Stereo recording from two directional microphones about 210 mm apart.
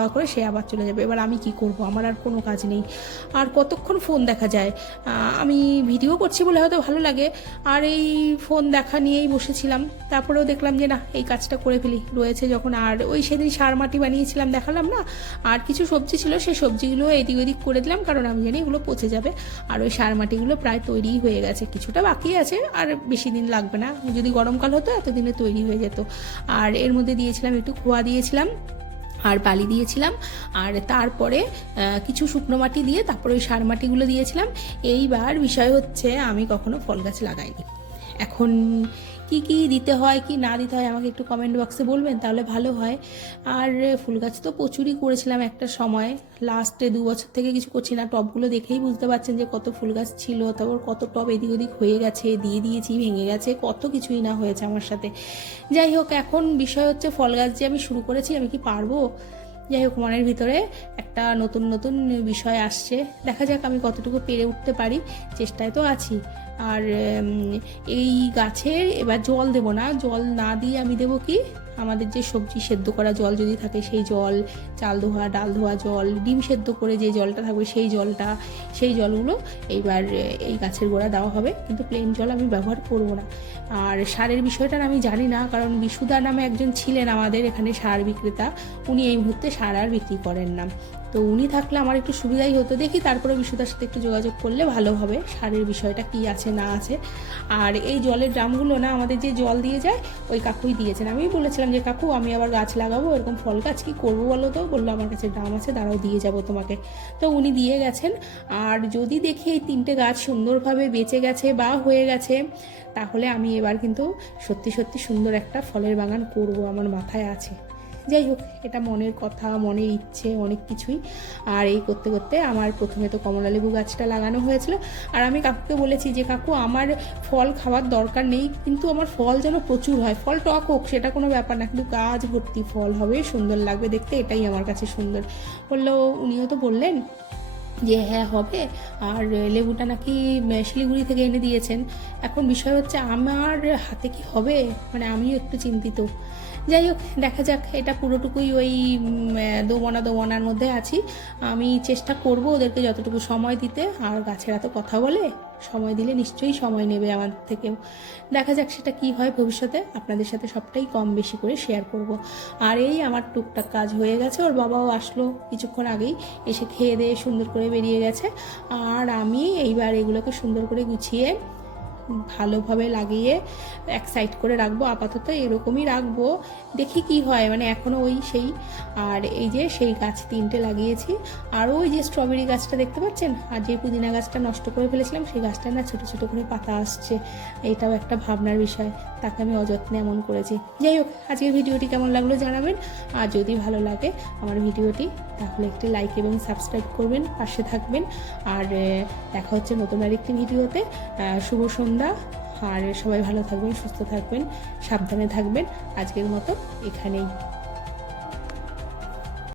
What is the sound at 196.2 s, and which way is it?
Speech, 35° right (ahead or behind).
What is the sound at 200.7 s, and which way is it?
Speech, 35° right (ahead or behind).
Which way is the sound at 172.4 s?
35° right (ahead or behind).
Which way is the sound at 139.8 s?
35° right (ahead or behind).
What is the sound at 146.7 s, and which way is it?
A woman's voice, 40° right (ahead or behind).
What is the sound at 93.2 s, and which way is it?
A woman's voice, 40° right (ahead or behind).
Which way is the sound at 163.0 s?
35° right (ahead or behind).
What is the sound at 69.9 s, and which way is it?
Speech, 40° right (ahead or behind).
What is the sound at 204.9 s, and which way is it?
Speech, 35° right (ahead or behind).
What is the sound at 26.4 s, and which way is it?
Speech, 50° right (ahead or behind).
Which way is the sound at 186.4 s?
35° right (ahead or behind).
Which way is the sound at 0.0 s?
45° right (ahead or behind).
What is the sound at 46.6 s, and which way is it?
Music, 40° right (ahead or behind).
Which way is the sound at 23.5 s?
50° right (ahead or behind).